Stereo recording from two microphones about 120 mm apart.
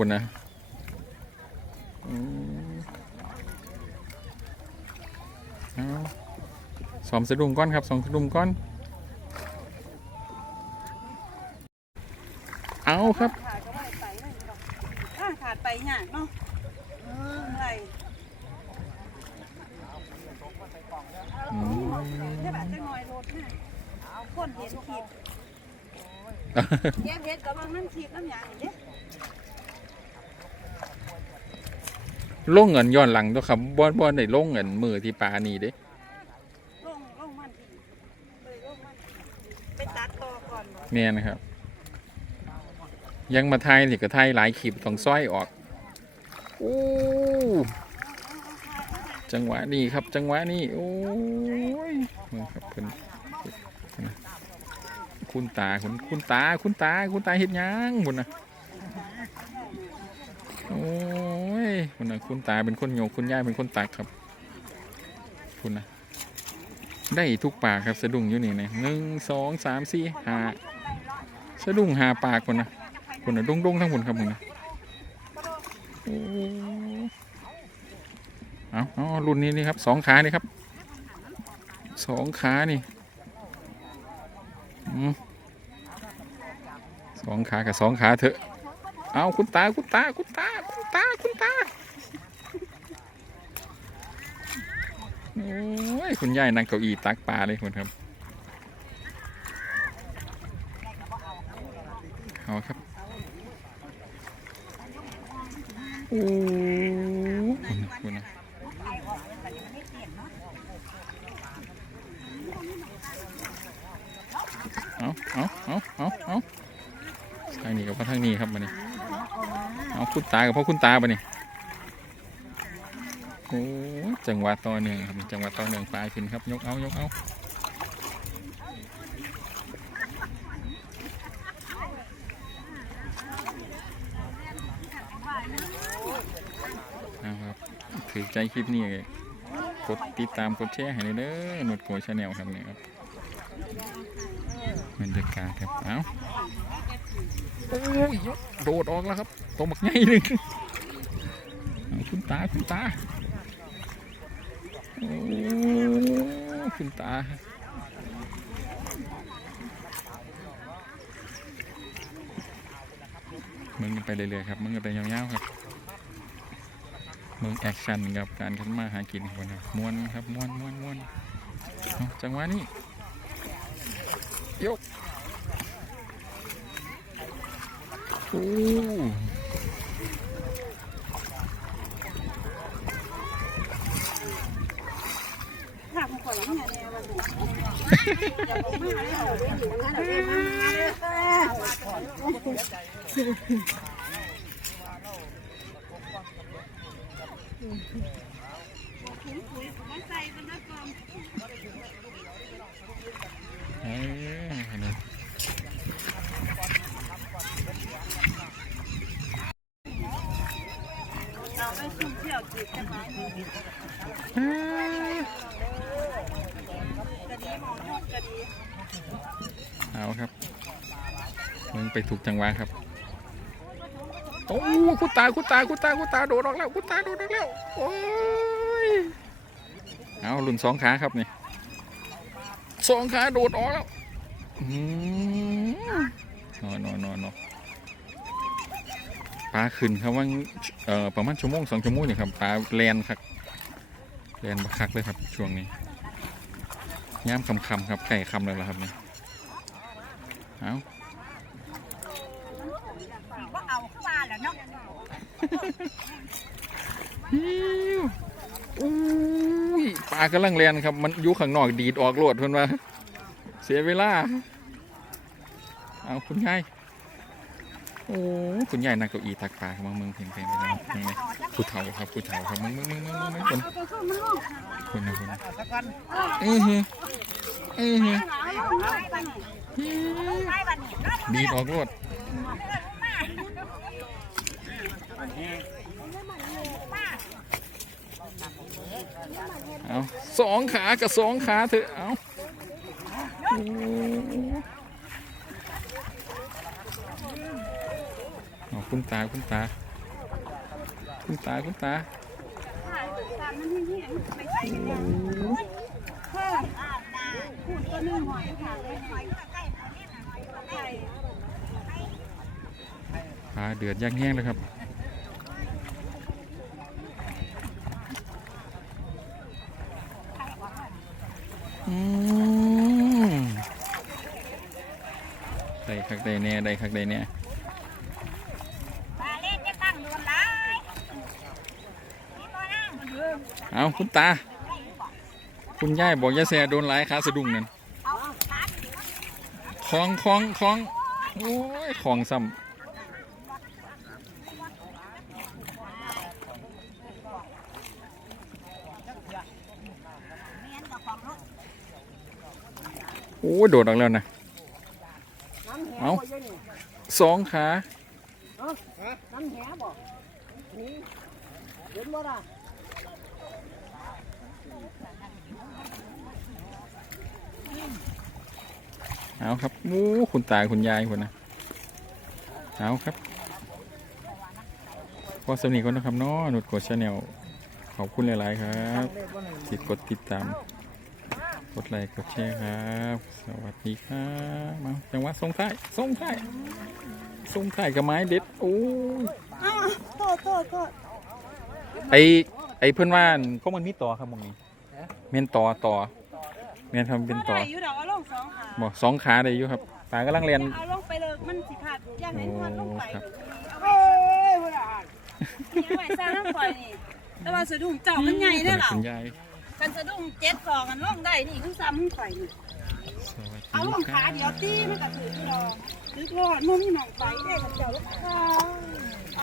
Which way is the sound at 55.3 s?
10° right (ahead or behind).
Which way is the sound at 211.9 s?
10° left (ahead or behind).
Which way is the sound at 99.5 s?
10° right (ahead or behind).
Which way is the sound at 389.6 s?
25° left (ahead or behind).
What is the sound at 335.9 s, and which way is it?
Speech, 5° right (ahead or behind).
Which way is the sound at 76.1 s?
10° right (ahead or behind).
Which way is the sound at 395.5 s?
Centre (ahead or behind).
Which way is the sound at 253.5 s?
15° left (ahead or behind).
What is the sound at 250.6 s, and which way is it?
Speech, centre (ahead or behind).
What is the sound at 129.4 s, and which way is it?
Boat, 60° left (ahead or behind).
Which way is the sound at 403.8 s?
15° left (ahead or behind).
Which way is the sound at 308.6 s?
5° left (ahead or behind).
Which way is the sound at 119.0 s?
5° left (ahead or behind).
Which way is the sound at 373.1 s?
55° left (ahead or behind).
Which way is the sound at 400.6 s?
5° left (ahead or behind).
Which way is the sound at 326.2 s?
Centre (ahead or behind).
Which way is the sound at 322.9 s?
Centre (ahead or behind).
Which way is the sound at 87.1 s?
5° right (ahead or behind).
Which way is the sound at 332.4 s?
5° left (ahead or behind).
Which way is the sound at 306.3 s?
5° left (ahead or behind).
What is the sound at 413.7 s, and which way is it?
Speech, 30° left (ahead or behind).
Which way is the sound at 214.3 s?
Centre (ahead or behind).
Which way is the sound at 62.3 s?
Centre (ahead or behind).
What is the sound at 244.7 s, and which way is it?
Speech, centre (ahead or behind).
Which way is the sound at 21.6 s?
10° left (ahead or behind).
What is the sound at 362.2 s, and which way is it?
Speech, 35° left (ahead or behind).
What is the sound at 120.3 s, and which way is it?
Speech, 5° right (ahead or behind).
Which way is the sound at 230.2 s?
Centre (ahead or behind).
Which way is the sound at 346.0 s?
60° left (ahead or behind).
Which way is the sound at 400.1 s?
15° right (ahead or behind).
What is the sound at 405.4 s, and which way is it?
Speech, 5° left (ahead or behind).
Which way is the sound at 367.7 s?
55° left (ahead or behind).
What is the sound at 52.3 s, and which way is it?
Rowboat, 10° right (ahead or behind).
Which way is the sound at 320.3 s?
5° left (ahead or behind).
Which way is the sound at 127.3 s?
60° left (ahead or behind).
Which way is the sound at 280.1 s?
Centre (ahead or behind).